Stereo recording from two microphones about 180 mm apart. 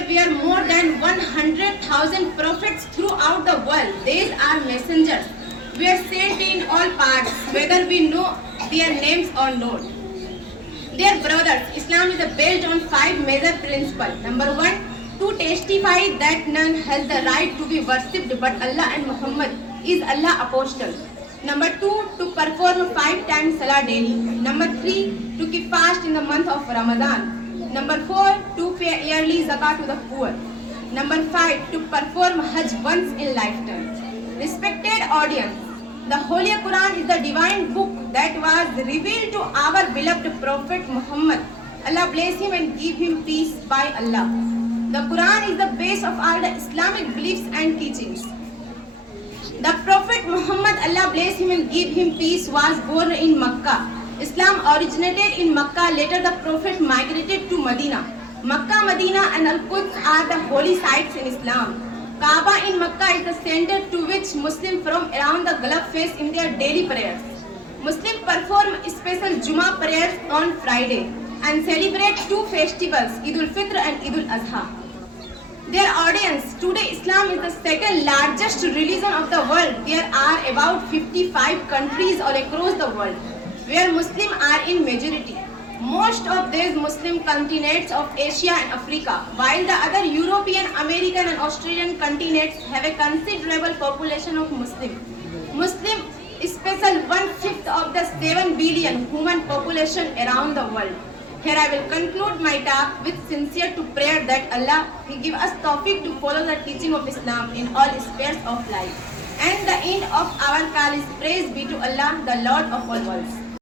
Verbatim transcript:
We are more than one hundred thousand prophets throughout the world. These are messengers. We are sent in all parts, whether we know their names or not. Dear brothers, Islam is based on five major principles. Number one, to testify that none has the right to be worshipped but Allah and Muhammad is Allah's apostle. Number two, to perform five times salah daily. Number three, to keep fast in the month of Ramadan. Number four, to pay yearly zakat to the poor. Number five, to perform Hajj once in lifetime. Respected audience, the Holy Quran is the divine book that was revealed to our beloved Prophet Muhammad. Allah bless him and give him peace by Allah. The Quran is the base of all the Islamic beliefs and teachings. The Prophet Muhammad, Allah bless him and give him peace, was born in Makkah. Islam originated in Makkah. Later the Prophet migrated to Medina. Makkah, Medina and Al-Quds are the holy sites in Islam. Kaaba in Makkah is the center to which Muslims from around the globe face in their daily prayers. Muslims perform special Jummah prayers on Friday and celebrate two festivals, Eid al-Fitr and Eid al-Adha. Dear audience, today Islam is the second largest religion of the world. There are about fifty-five countries all across the world where Muslims are in majority. Most of these Muslim continents of Asia and Africa, while the other European, American and Australian continents have a considerable population of Muslims. Muslim special one-fifth of the seven billion human population around the world. Here I will conclude my talk with sincere to prayer that Allah will give us tawfiq to follow the teaching of Islam in all spheres of life. And the end of our call is praise be to Allah, the Lord of all worlds.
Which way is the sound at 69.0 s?
15° left (ahead or behind).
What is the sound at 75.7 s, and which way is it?
A woman's voice, 15° left (ahead or behind).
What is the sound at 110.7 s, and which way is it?
A woman's voice, 15° left (ahead or behind).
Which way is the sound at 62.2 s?
15° left (ahead or behind).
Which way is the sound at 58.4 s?
15° left (ahead or behind).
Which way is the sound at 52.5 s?
15° left (ahead or behind).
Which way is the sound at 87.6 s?
15° left (ahead or behind).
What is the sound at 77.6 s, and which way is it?
A woman's voice, 15° left (ahead or behind).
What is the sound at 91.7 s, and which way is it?
A woman's voice, 15° left (ahead or behind).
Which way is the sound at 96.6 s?
15° left (ahead or behind).